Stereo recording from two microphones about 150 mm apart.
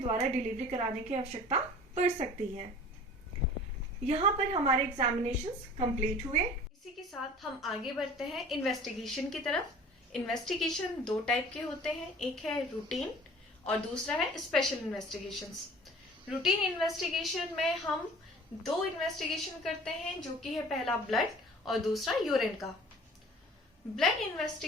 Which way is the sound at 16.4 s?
Centre (ahead or behind).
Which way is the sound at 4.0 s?
45° right (ahead or behind).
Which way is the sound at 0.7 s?
45° right (ahead or behind).